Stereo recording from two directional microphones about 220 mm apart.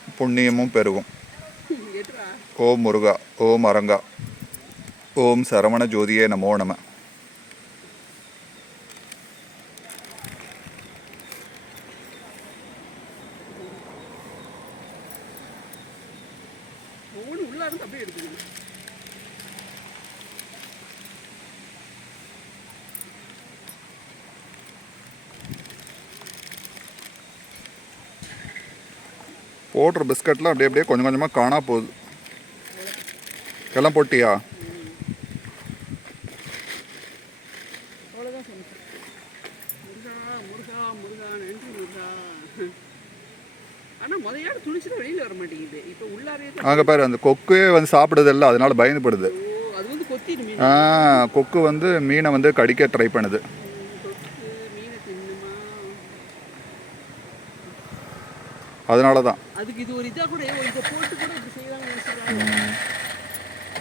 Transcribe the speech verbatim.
புண்ணியமும் பெருகும். ஓம் முருகா, ஓம் அரங்கா, ஓம் சரவண ஜோதியே நமோ நம. போடுற பிஸ்கட்லாம் அப்படியே அப்படியே கொஞ்சம் கொஞ்சமாக காணா போகுது. எல்லாம் போட்டியா? அங்கே பாரு, அந்த கொக்கு வந்து சாப்பிடுதில்ல, அதனால பயந்துப்படுது. ஆ, கொக்கு வந்து மீனை வந்து கடிக்க ட்ரை பண்ணுது. அதனால தான் அதுக்கு இது ஒரு இதா கூட இத போட்டு கூட இப்படி செய்றாங்க.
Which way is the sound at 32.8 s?
70° left (ahead or behind).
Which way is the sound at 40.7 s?
40° left (ahead or behind).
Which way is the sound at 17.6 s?
45° left (ahead or behind).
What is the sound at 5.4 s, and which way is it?
Speech, centre (ahead or behind).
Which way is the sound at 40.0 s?
50° left (ahead or behind).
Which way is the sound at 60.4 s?
45° left (ahead or behind).